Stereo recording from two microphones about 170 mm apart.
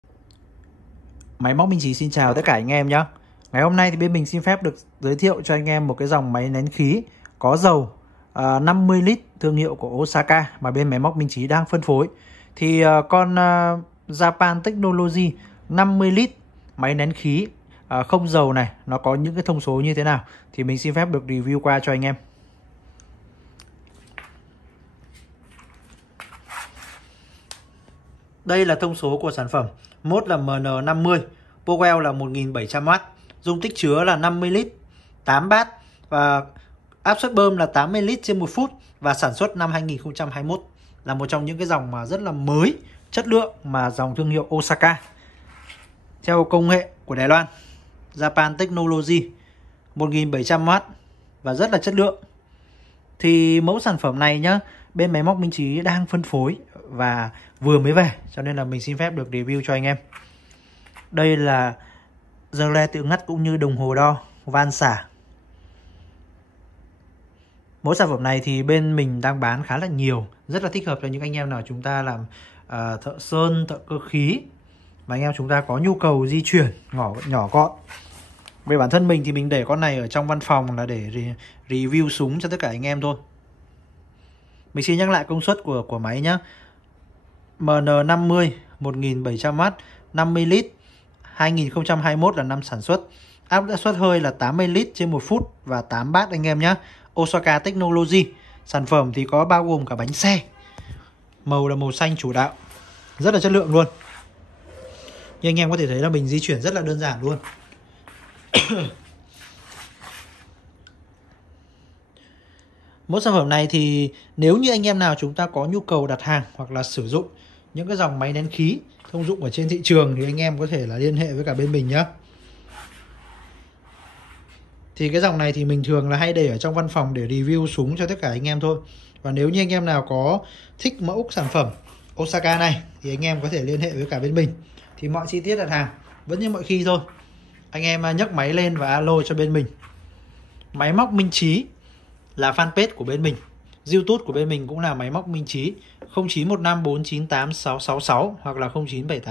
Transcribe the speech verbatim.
Máy móc Minh Chí xin chào tất cả anh em nhé. Ngày hôm nay thì bên mình xin phép được giới thiệu cho anh em một cái dòng máy nén khí có dầu à, năm mươi lít thương hiệu của Osaka mà bên máy móc Minh Chí đang phân phối. Thì à, con à, Japan Technology năm mươi lít máy nén khí à, không dầu này nó có những cái thông số như thế nào thì mình xin phép được review qua cho anh em. Đây là thông số của sản phẩm. Mốt là M N năm mươi, Powell là một nghìn bảy trăm oát, dung tích chứa là năm mươi lít, tám bát và áp suất bơm là tám mươi lít trên một phút và sản xuất năm hai nghìn không trăm hai mươi mốt. Là một trong những cái dòng mà rất là mới, chất lượng mà dòng thương hiệu Osaka. Theo công nghệ của Đài Loan, Japan Technology một nghìn bảy trăm oát và rất là chất lượng. Thì mẫu sản phẩm này nhá, bên máy móc Minh Chí đang phân phối và vừa mới về cho nên là mình xin phép được review cho anh em. Đây là giờ le tự ngắt cũng như đồng hồ đo, van xả. Mẫu sản phẩm này thì bên mình đang bán khá là nhiều, rất là thích hợp cho những anh em nào chúng ta làm uh, thợ sơn, thợ cơ khí và anh em chúng ta có nhu cầu di chuyển nhỏ nhỏ gọn. Về bản thân mình thì mình để con này ở trong văn phòng là để re review súng cho tất cả anh em thôi. Mình xin nhắc lại công suất của của máy nhé. M N năm mươi một nghìn bảy trăm oát, năm mươi lít, hai nghìn không trăm hai mươi mốt là năm sản xuất. Áp suất hơi là tám mươi lít trên một phút và tám bát anh em nhé. Osaka Technology. Sản phẩm thì có bao gồm cả bánh xe. Màu là màu xanh chủ đạo. Rất là chất lượng luôn. Như anh em có thể thấy là mình di chuyển rất là đơn giản luôn. Mẫu sản phẩm này thì nếu như anh em nào chúng ta có nhu cầu đặt hàng hoặc là sử dụng những cái dòng máy nén khí thông dụng ở trên thị trường thì anh em có thể là liên hệ với cả bên mình nhé. Thì cái dòng này thì mình thường là hay để ở trong văn phòng để review súng cho tất cả anh em thôi. Và nếu như anh em nào có thích mẫu sản phẩm Osaka này thì anh em có thể liên hệ với cả bên mình. Thì mọi chi tiết đặt hàng vẫn như mọi khi thôi. Anh em nhấc máy lên và alo cho bên mình. Máy móc Minh Chí là fanpage của bên mình. YouTube của bên mình cũng là máy móc Minh Chí, không chín một năm bốn chín tám sáu sáu sáu hoặc là không chín bảy tám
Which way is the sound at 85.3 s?
10° left (ahead or behind).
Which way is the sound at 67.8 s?
15° left (ahead or behind).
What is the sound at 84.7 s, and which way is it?
A man's voice, 10° left (ahead or behind).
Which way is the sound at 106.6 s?
Centre (ahead or behind).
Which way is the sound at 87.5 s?
10° left (ahead or behind).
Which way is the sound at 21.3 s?
15° left (ahead or behind).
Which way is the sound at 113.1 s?
10° left (ahead or behind).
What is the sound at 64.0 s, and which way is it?
A man's voice, 15° left (ahead or behind).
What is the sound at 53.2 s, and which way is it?
Speech, 10° left (ahead or behind).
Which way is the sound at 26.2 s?
Centre (ahead or behind).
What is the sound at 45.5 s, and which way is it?
Speech, centre (ahead or behind).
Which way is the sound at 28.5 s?
10° left (ahead or behind).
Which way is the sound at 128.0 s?
Centre (ahead or behind).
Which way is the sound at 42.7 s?
5° left (ahead or behind).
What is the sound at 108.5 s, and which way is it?
Cough, 5° left (ahead or behind).